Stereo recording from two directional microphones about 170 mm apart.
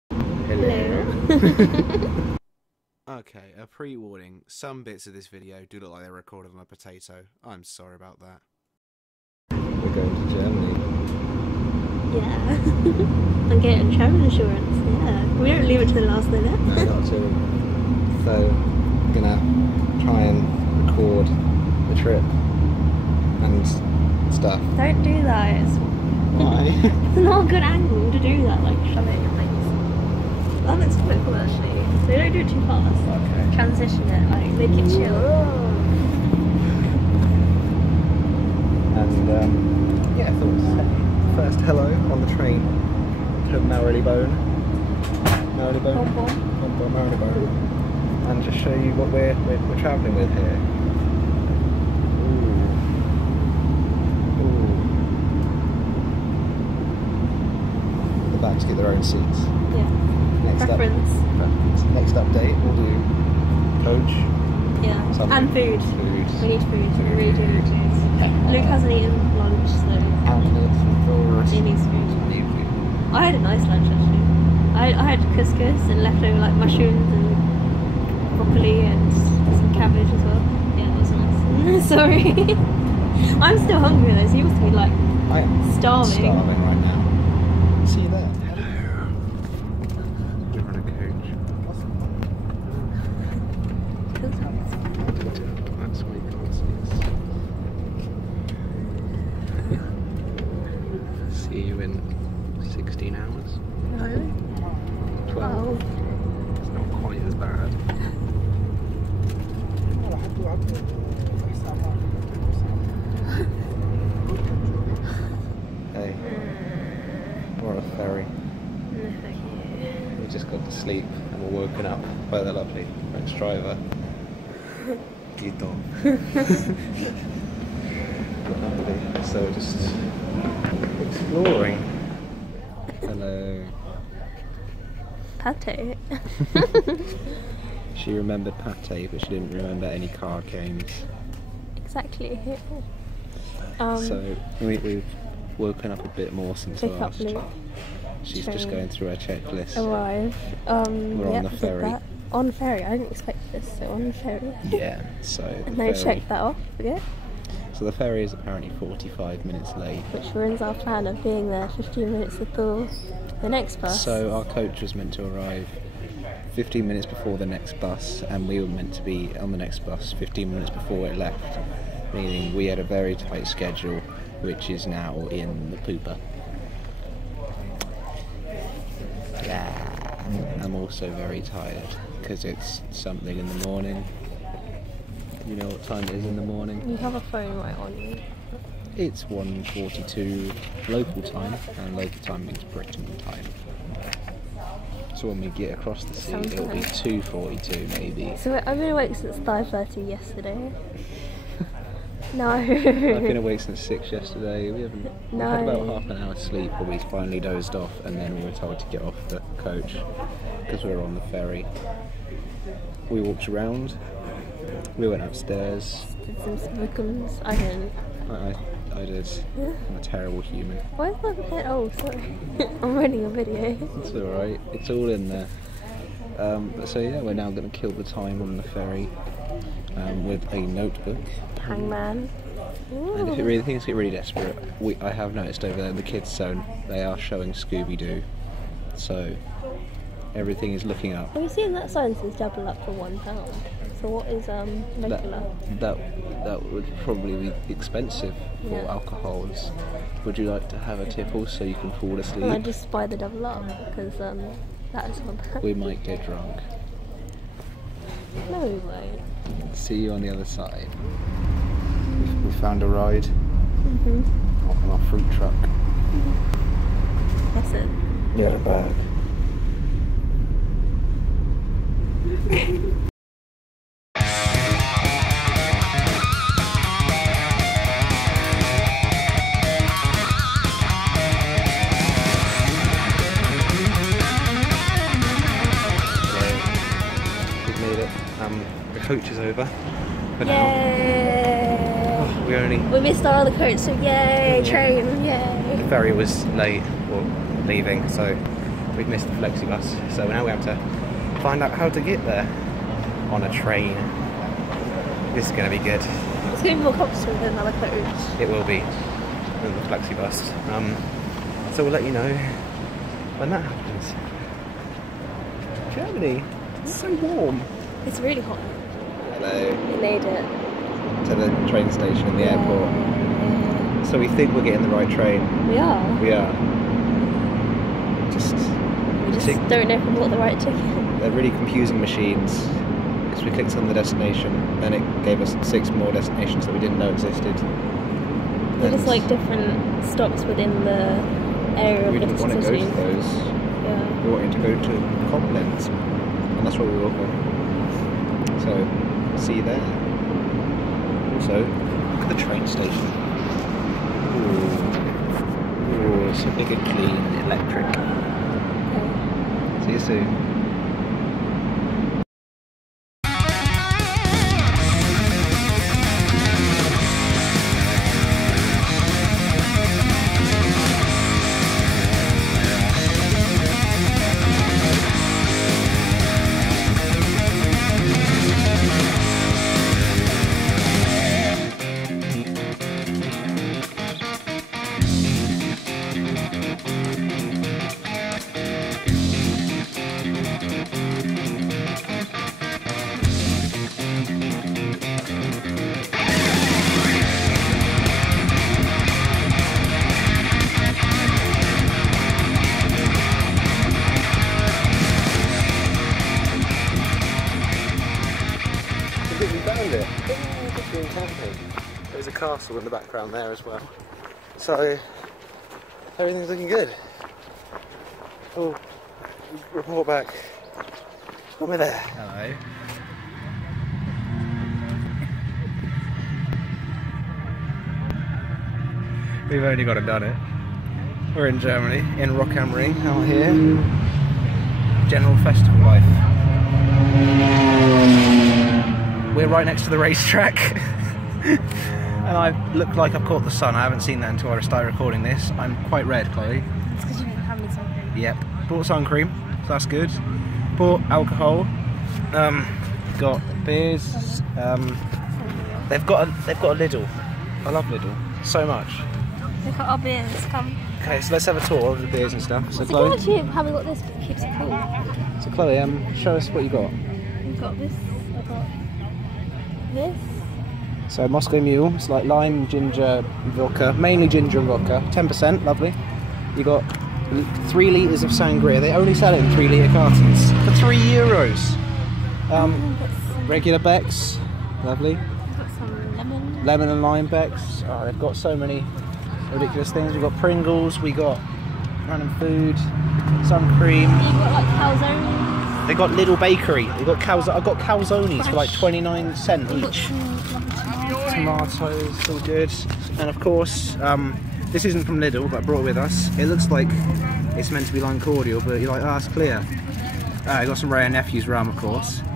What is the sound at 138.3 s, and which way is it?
Speech, 10° right (ahead or behind).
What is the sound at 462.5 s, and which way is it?
Speech, 35° right (ahead or behind).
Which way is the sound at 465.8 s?
25° right (ahead or behind).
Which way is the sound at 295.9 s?
10° right (ahead or behind).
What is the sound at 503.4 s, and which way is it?
Speech, 5° left (ahead or behind).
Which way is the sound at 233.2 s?
5° left (ahead or behind).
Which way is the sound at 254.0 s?
25° left (ahead or behind).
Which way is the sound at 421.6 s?
20° left (ahead or behind).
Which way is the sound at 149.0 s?
10° right (ahead or behind).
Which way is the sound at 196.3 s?
60° left (ahead or behind).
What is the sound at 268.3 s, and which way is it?
Speech, 35° left (ahead or behind).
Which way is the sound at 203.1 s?
10° right (ahead or behind).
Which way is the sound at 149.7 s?
30° left (ahead or behind).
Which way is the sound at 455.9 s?
5° right (ahead or behind).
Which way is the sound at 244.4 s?
40° left (ahead or behind).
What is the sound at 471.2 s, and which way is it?
Speech, 25° right (ahead or behind).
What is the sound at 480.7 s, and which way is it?
Speech, 5° right (ahead or behind).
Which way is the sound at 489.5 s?
20° right (ahead or behind).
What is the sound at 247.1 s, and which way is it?
Speech, 10° right (ahead or behind).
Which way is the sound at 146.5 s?
30° left (ahead or behind).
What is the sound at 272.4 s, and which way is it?
Speech, 30° left (ahead or behind).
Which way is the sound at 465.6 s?
25° right (ahead or behind).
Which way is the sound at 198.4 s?
30° left (ahead or behind).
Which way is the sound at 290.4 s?
35° left (ahead or behind).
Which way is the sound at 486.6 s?
35° right (ahead or behind).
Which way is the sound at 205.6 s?
Centre (ahead or behind).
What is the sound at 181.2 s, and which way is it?
Speech, 10° right (ahead or behind).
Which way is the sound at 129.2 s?
25° left (ahead or behind).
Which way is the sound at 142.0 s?
20° left (ahead or behind).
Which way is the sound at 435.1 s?
10° right (ahead or behind).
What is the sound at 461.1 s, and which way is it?
Speech, 15° right (ahead or behind).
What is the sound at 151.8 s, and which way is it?
A woman's voice, 30° left (ahead or behind).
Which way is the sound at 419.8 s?
15° left (ahead or behind).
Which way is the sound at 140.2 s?
20° right (ahead or behind).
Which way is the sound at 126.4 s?
35° left (ahead or behind).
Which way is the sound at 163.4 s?
30° left (ahead or behind).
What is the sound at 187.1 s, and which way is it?
A woman's voice, 25° left (ahead or behind).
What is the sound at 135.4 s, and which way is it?
A woman's voice, 15° left (ahead or behind).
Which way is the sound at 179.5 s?
10° right (ahead or behind).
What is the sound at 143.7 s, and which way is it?
A woman's voice, 30° left (ahead or behind).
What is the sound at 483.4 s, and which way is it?
Speech, 35° right (ahead or behind).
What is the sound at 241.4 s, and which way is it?
A woman's voice, 40° left (ahead or behind).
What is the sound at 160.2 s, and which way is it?
A woman's voice, 30° left (ahead or behind).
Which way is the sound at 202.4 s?
25° left (ahead or behind).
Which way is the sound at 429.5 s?
5° right (ahead or behind).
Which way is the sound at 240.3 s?
5° right (ahead or behind).